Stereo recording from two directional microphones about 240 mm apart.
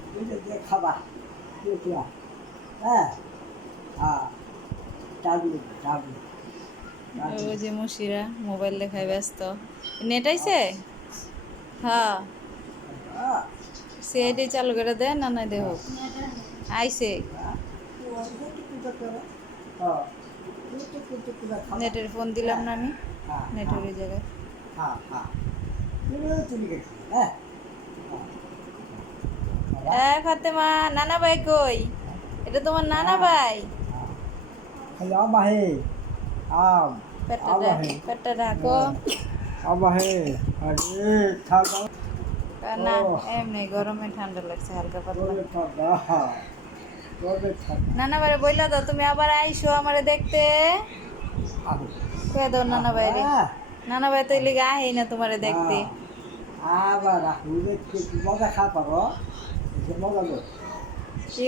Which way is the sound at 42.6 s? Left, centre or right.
Centre.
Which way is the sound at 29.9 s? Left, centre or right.
Centre.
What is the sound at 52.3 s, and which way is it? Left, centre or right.
Speech, centre.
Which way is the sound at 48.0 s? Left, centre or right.
Centre.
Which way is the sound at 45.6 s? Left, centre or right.
Right.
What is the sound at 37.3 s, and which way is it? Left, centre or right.
Speech, centre.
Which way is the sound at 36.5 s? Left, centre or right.
Right.